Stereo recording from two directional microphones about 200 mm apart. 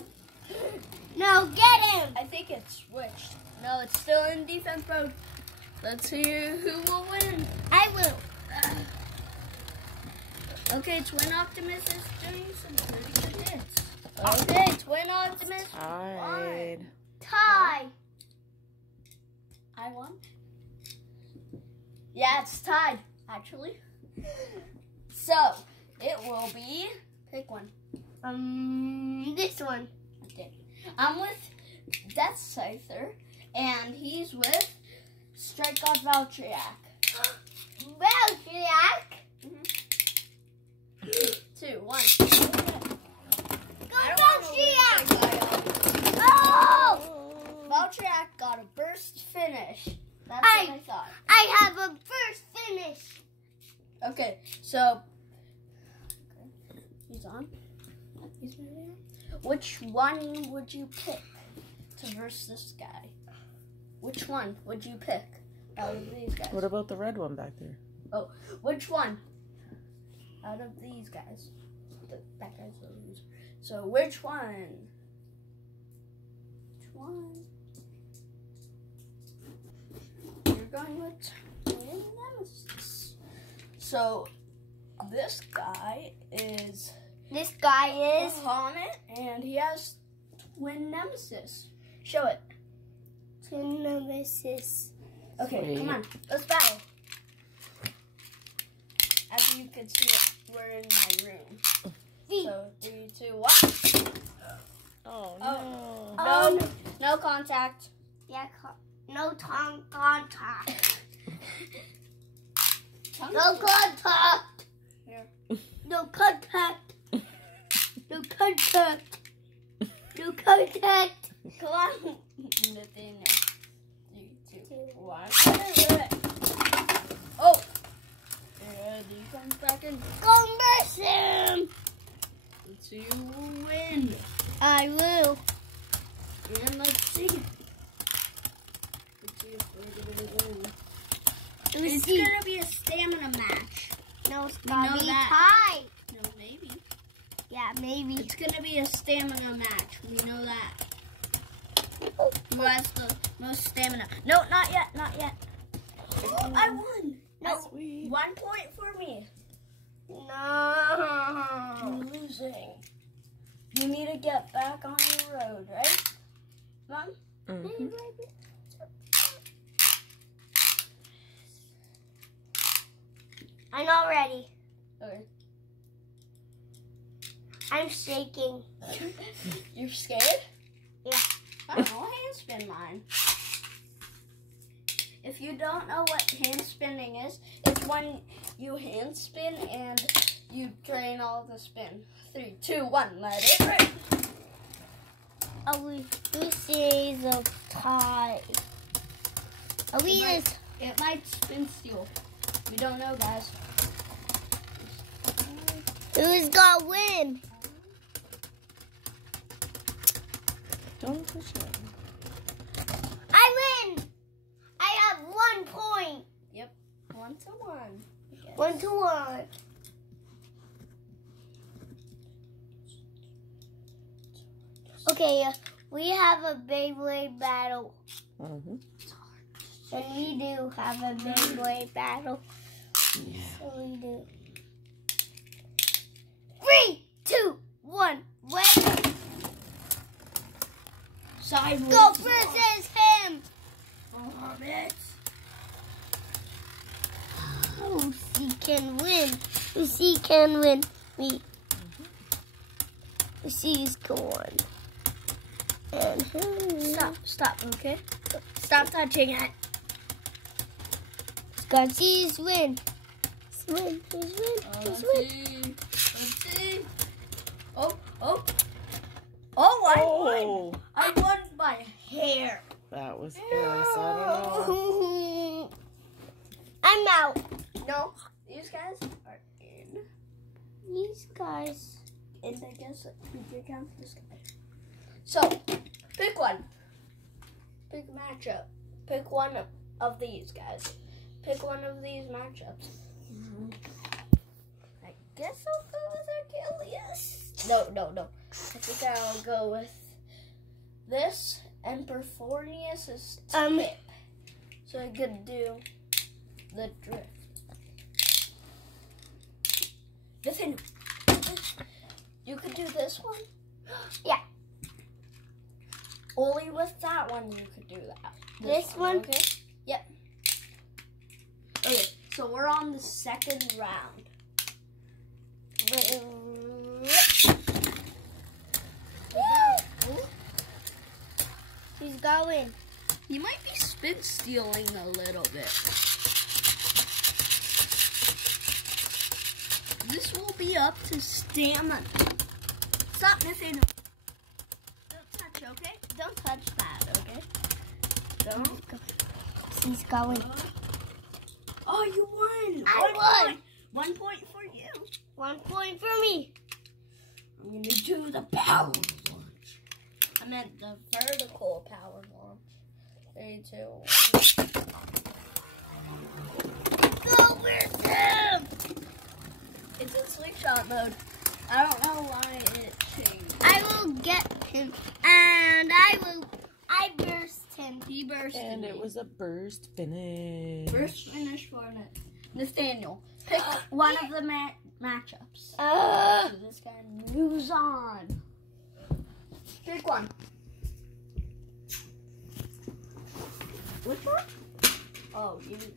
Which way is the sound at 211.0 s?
Centre (ahead or behind).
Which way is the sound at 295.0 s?
10° right (ahead or behind).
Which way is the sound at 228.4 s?
20° right (ahead or behind).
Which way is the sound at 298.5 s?
15° right (ahead or behind).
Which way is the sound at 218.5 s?
10° right (ahead or behind).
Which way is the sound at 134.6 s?
45° right (ahead or behind).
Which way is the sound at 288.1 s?
40° right (ahead or behind).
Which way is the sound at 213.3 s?
50° right (ahead or behind).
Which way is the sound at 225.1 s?
20° right (ahead or behind).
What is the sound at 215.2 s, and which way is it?
Child singing, 15° right (ahead or behind).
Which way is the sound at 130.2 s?
35° right (ahead or behind).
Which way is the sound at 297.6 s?
30° right (ahead or behind).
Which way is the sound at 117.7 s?
10° right (ahead or behind).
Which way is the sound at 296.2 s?
20° right (ahead or behind).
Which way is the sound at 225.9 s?
25° right (ahead or behind).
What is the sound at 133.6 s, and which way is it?
Speech, 60° right (ahead or behind).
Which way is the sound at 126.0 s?
5° left (ahead or behind).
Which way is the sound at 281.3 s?
Centre (ahead or behind).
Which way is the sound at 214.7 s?
35° right (ahead or behind).